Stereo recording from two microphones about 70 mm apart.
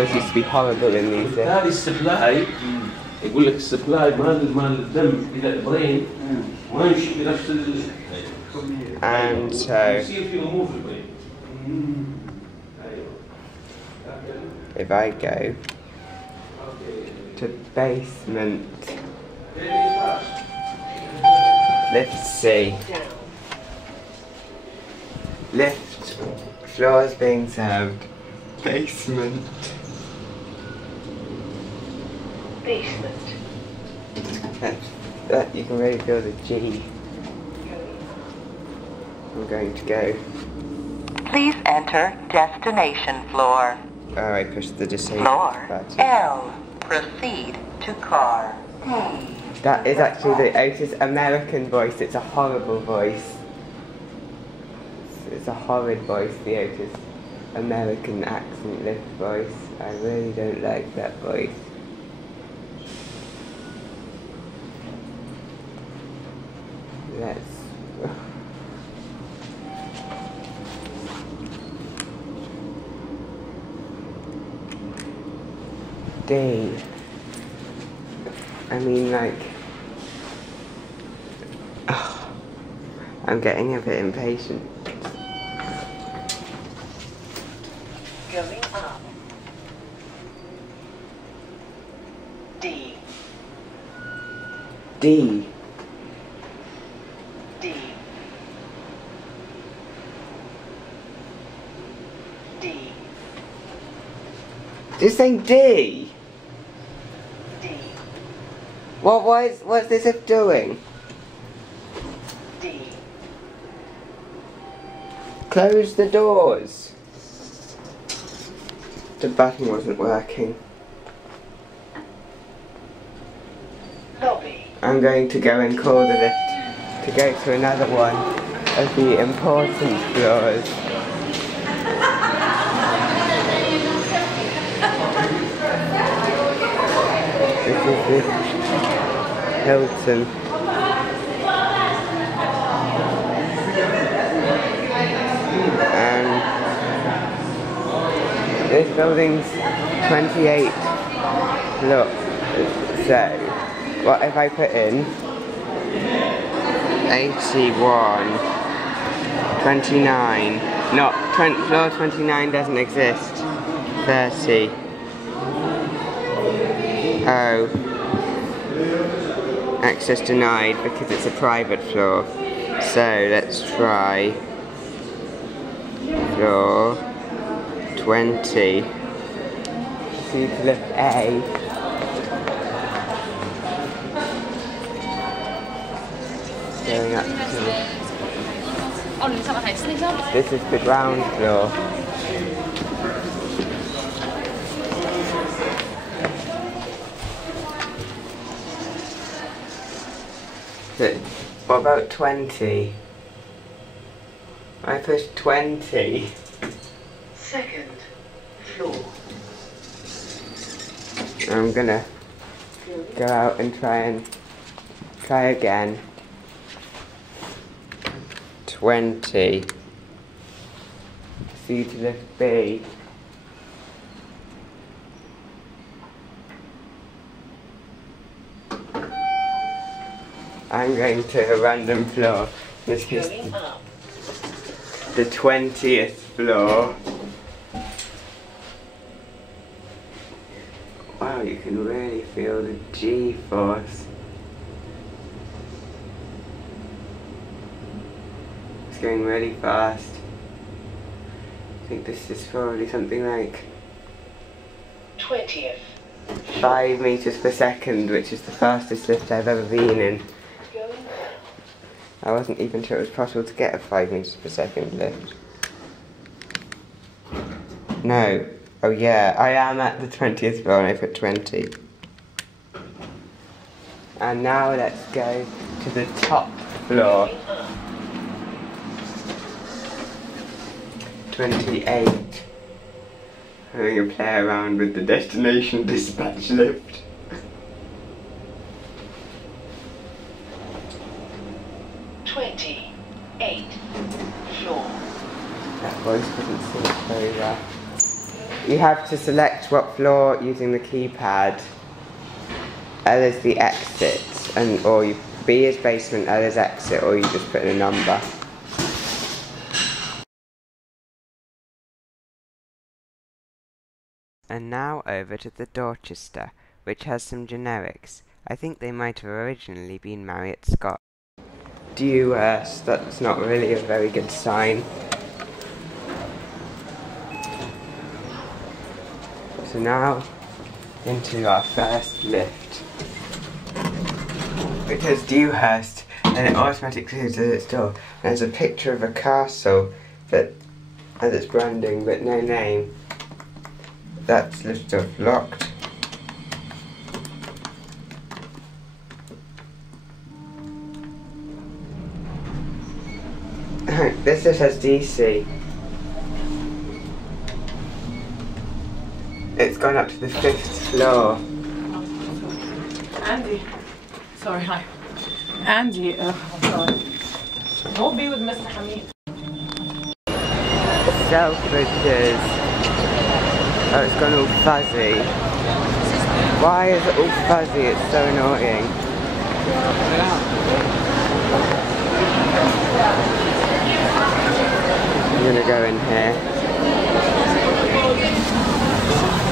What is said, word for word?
used to be horrible in these days. هذه السبلاي يقول لك السبلاي مال مال الدم إلى البرين ما يمشي بنفس ال. And so if I go to basement, let's see. Lift, floors being served, basement. Basement. That, that you can really feel the G. I'm going to go. Please enter destination floor. Oh, I pushed the decision floor button. L. Proceed to car. Hmm. That is actually the Otis American voice. It's a horrible voice. It's, it's a horrid voice, the Otis American accent lift voice. I really don't like that voice. Let's... D. I mean, like... Oh, I'm getting a bit impatient. Going up. D. D. D. D. You're saying D? D. What was what's this if doing? D. Close the doors. The button wasn't working. Lobby. I'm going to go and call the lift to go to another one of the important floors. This is the Hilton. And this building's twenty-eight. Look, so what if I put in eighty-one, twenty-nine, not, floor twenty-nine doesn't exist, thirty, oh, access denied because it's a private floor, so let's try floor twenty, so you can lift A. Going up to... This is the ground floor. What about twenty? I pushed twenty. Second floor. I'm gonna go out and try and try again. Twenty. C to the B. I'm going to a random floor. This is the twentieth floor. Wow, you can really feel the G-force. It's going really fast. I think this is probably something like twentieth. Five meters per second, which is the fastest lift I've ever been in. I wasn't even sure it was possible to get a five meters per second lift. No. Oh yeah, I am at the twentieth floor and I put twenty. And now let's go to the top floor. twenty-eight. I'm going to play around with the destination dispatch lift. twenty-eight floor. That voice didn't seem very well. You have to select what floor using the keypad. L is the exit, and or you, B is basement, L is exit, or you just put in a number. And now over to the Dorchester, which has some generics. I think they might have originally been Marriott Scott. Due west, that's not really a very good sign. So now, into our first lift. It has Dewhurst, and it automatically closes its door. There's a picture of a castle that has its branding, but no name. That's lift door locked. This lift has D C. It's gone up to the fifth floor. Andy. Sorry, hi. Andy, uh, I'm sorry. Don't be with Mister Hamid. Selfridges. Oh, it's gone all fuzzy. Why is it all fuzzy? It's so annoying. I'm gonna go in here.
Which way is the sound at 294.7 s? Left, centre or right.
Centre.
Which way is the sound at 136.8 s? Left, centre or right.
Left.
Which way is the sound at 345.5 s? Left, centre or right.
Centre.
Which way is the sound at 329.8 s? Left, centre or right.
Left.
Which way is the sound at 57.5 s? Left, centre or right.
Left.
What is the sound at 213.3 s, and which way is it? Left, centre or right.
Speech, left.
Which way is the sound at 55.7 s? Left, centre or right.
Left.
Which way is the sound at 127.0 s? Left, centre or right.
Centre.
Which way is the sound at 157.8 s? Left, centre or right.
Centre.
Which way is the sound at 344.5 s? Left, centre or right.
Centre.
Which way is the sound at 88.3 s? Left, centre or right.
Centre.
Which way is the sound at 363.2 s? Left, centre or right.
Centre.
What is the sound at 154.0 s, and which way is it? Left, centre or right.
Speech, left.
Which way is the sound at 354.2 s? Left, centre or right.
Left.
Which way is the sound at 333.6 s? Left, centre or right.
Centre.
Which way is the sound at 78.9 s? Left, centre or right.
Left.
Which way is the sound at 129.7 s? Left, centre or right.
Centre.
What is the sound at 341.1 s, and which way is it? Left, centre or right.
Speech, left.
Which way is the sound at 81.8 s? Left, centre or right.
Right.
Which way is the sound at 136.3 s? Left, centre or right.
Centre.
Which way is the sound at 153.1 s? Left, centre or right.
Left.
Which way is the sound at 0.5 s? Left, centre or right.
Left.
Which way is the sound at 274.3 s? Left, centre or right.
Left.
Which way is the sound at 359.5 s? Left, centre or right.
Centre.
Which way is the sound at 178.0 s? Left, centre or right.
Centre.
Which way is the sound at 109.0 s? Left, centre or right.
Left.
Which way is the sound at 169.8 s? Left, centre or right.
Centre.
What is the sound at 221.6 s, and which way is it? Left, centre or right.
Speech, left.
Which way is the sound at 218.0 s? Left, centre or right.
Centre.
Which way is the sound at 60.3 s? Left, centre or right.
Left.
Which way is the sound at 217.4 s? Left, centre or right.
Left.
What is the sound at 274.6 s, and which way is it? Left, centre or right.
Speech, centre.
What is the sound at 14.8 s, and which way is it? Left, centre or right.
Speech, centre.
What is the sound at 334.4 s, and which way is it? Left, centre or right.
Mechanisms, centre.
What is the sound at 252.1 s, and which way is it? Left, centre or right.
Speech, centre.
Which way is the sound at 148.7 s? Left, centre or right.
Left.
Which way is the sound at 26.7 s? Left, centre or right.
Centre.